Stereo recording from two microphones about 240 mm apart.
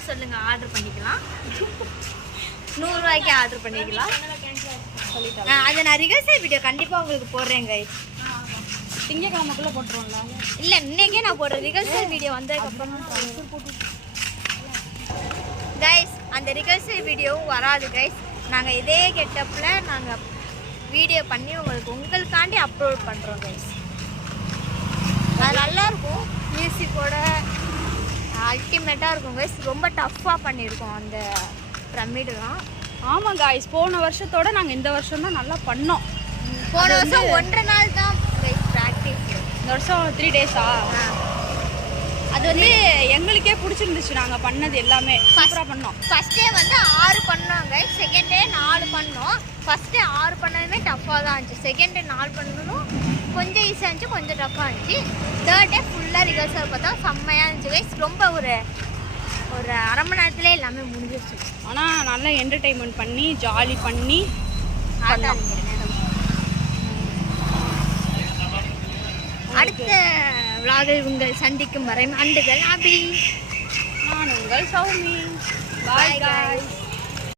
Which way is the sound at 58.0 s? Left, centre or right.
Centre.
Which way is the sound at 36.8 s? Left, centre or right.
Centre.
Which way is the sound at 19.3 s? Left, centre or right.
Centre.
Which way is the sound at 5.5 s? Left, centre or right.
Centre.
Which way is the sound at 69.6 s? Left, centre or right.
Centre.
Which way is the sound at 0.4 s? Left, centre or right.
Centre.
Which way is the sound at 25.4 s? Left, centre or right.
Centre.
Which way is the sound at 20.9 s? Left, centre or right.
Centre.